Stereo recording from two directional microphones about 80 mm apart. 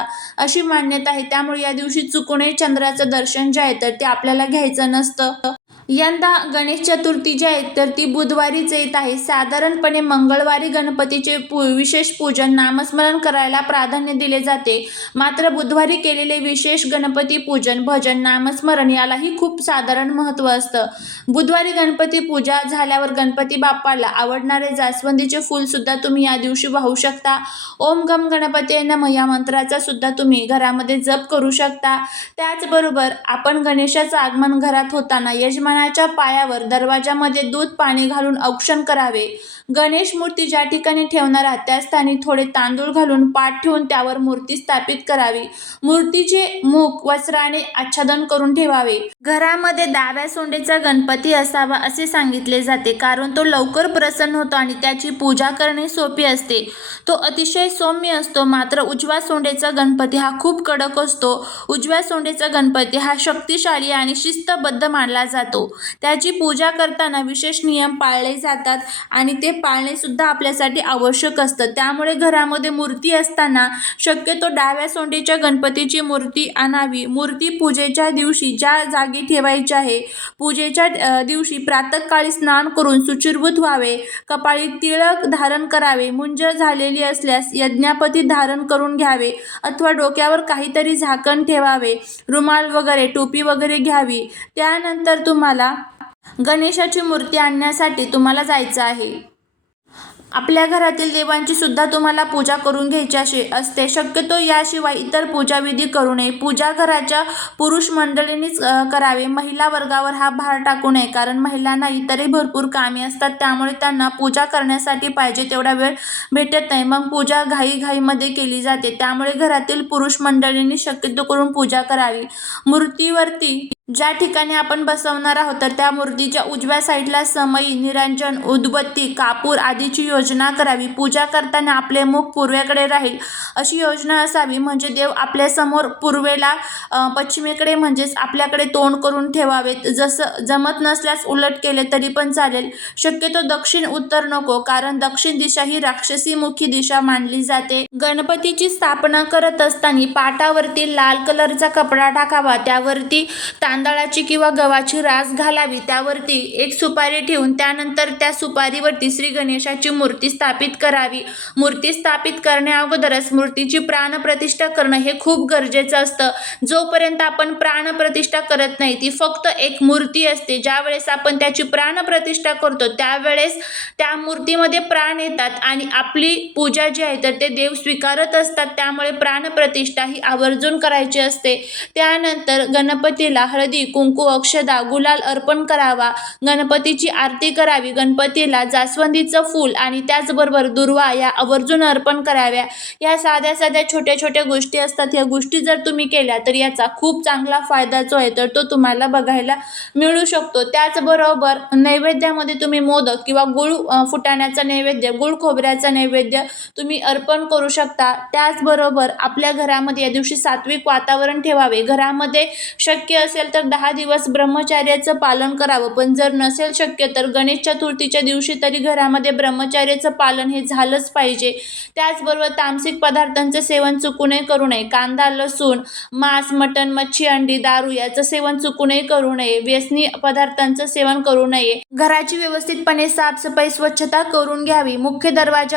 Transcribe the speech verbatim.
अशी मान्यता आहे. त्यामुळे या दिवशी चुकूनही चंद्राचं दर्शन जे आहे तर ते आपल्याला घ्यायचं नसतं. यंदा गणेश चतुर्थी जी आहे तर ती बुधवारीच येत आहे. साधारणपणे मंगळवारी गणपतीचे पू विशेष पूजन नामस्मरण करायला प्राधान्य दिले जाते. मात्र बुधवारी केलेले विशेष गणपती पूजन भजन नामस्मरण यालाही खूप साधारण महत्त्व असतं. बुधवारी गणपती पूजा झाल्यावर गणपती बाप्पाला आवडणारे जास्वंदीचे फूल सुद्धा तुम्ही या दिवशी वाहू शकता. ओम गम गणपती नमः या मंत्राचा सुद्धा तुम्ही घरामध्ये जप करू शकता. त्याचबरोबर आपण गणेशाचं आगमन घरात होताना यजमान च्या पायावर दरवाजामध्ये दूध पाणी घालून औक्षण करावे. गणेश मूर्ती ज्या ठिकाणी ठेवणार आहात त्या स्थानी थोडे तांदूळ घालून पाट ठेवून त्यावर मूर्ती स्थापित करावी. मूर्तीचे मुख वस्त्राने आच्छादन करून ठेवावे. घरामध्ये डाव्या सोंडेचा गणपती असावा असे सांगितले जाते, कारण तो लवकर प्रसन्न होतो आणि त्याची पूजा करणे सोपी असते. तो अतिशय सौम्य असतो. मात्र उजव्या सोंडेचा गणपती हा खूप कडक असतो. उजव्या सोंडेचा गणपती हा शक्तिशाली आणि शिस्तबद्ध मानला जातो. त्याची पूजा करताना विशेष नियम पाळले जातात आणि ते पाळणे सुद्धा आपल्यासाठी आवश्यक असतं. त्यामुळे घरामध्ये मूर्ती असताना शक्यतो डाव्या सोंडेच्या गणपतीची मूर्ती आणावी. मूर्ती पूजेच्या दिवशी ज्या जागी ठेवायची आहे, पूजेच्या दिवशी प्रातःकाळी स्नान करून शुचिर्भूत व्हावे. कपाळी तिळक धारण करावे. मुंज झालेली असल्यास यज्ञापती धारण करून घ्यावे अथवा डोक्यावर काहीतरी झाकण ठेवावे. रुमाल वगैरे टोपी वगैरे घ्यावी. त्यानंतर तुम्हाला गणेशाची मूर्ती आणण्यासाठी तुम्हाला जायचं आहे. आपल्या घरातील देवांची सुद्धा तुम्हाला पूजा करून घ्यायची असते. शक्यतो याशिवाय इतर पूजाविधी करू नये. पूजा घराच्या पुरुष मंडळींनीच करावे. महिला वर्गावर हा भार टाकू नये, कारण महिलांना इतरही भरपूर कामे असतात. त्यामुळे त्यांना पूजा करण्यासाठी पाहिजे तेवढा वेळ भेटत नाही. मग पूजा घाईघाईमध्ये केली जाते. त्यामुळे घरातील पुरुष मंडळींनी शक्यतो करून पूजा करावी. मूर्तीवरती ज्या ठिकाणी आपण बसवणार आहोत तर त्या मूर्तीच्या उजव्या साईडला समई, निरंजन, उदबत्ती, कापूर आदीची योजना करावी. पूजा करताना आपले मुख पूर्वेकडे राहील अशी योजना असावी. म्हणजे देव आपल्या समोर पूर्वेला पश्चिमेकडे म्हणजेच आपल्याकडे तोंड करून ठेवावेत. जसं जमत नसल्यास उलट केले तरी पण चालेल. शक्यतो दक्षिण उत्तर नको, कारण दक्षिण दिशा ही राक्षसीमुखी दिशा मानली जाते. गणपतीची स्थापना करत असताना पाटावरती लाल कलरचा कपडा टाकावा. त्यावरती तांदळाची किंवा गव्हाची रास घालावी. त्यावरती एक सुपारी ठेवून त्यानंतर त्या सुपारीवरती श्री गणेशाची मूर्ती स्थापित करावी. मूर्ती स्थापित करण्या अगोदरच मूर्तीची प्राणप्रतिष्ठा करणं हे खूप गरजेचं असतं. जोपर्यंत आपण प्राणप्रतिष्ठा करत नाही, ती फक्त एक मूर्ती असते. ज्या वेळेस आपण त्याची प्राणप्रतिष्ठा करतो त्यावेळेस त्या मूर्तीमध्ये प्राण येतात आणि आपली पूजा जी आहे तर ते देव स्वीकारत असतात. त्यामुळे प्राणप्रतिष्ठा ही आवर्जून करायची असते. त्यानंतर गणपतीला हळदी, कुंकू, अक्षदा, गुलाल अर्पण करावा. गणपतीची आरती करावी. गणपतीला जास्वंदीचं फूल आणि त्याचबरोबर दुर्वा या आवर्जून अर्पण कराव्या. या साध्या साध्या छोट्या छोट्या गोष्टी असतात. ह्या गोष्टी जर तुम्ही केल्या तर याचा खूप चांगला फायदा जो आहे तर तो तुम्हाला बघायला मिळू शकतो. त्याचबरोबर नैवेद्यामध्ये तुम्ही मोदक किंवा गुळ फुटाण्याचा नैवेद्य, गुळ खोबऱ्याचा नैवेद्य तुम्ही अर्पण करू शकता. त्याचबरोबर आपल्या घरामध्ये या दिवशी सात्विक वातावरण ठेवावे. घरामध्ये शक्य असेल तर दहा दिवस ब्रह्मचर्याचं पालन करावं. पण जर नसेल शक्य तर गणेश चतुर्थीच्या दिवशी तरी घरामध्ये ब्रह्मचर्याचं पालन हे झालंच पाहिजे. त्याचबरोबर तामसिक पदार्थांचं सेवन चुकूनही करू नये. कांदा, लसूण, मांस, मटण, मच्छी, अंडी, दारू याचं सेवन चुकूनही करू नये. व्यसनी पदार्थांचं सेवन करू नये. घराची व्यवस्थितपणे साफसफाई, स्वच्छता करून घ्यावी. मुख्य दरवाजा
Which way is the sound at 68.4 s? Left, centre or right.
Left.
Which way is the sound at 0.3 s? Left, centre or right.
Left.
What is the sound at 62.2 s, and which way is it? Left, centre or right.
A woman's voice, left.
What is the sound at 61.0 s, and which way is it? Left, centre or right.
A woman's voice, left.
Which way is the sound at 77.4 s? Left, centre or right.
Left.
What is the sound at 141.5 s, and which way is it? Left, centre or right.
A woman's voice, left.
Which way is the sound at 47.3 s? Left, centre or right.
Left.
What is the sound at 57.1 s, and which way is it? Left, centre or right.
A woman's voice, left.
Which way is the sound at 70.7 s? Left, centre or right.
Left.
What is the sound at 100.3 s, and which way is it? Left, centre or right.
A woman's voice, left.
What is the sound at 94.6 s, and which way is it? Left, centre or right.
A woman's voice, left.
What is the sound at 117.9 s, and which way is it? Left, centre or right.
A woman's voice, left.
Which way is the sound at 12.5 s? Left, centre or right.
Left.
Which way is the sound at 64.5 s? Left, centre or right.
Left.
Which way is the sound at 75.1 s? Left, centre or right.
Left.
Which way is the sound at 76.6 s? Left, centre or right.
Left.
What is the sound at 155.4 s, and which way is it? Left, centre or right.
A woman's voice, left.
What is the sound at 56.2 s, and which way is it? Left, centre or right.
A woman's voice, left.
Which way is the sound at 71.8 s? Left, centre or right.
Left.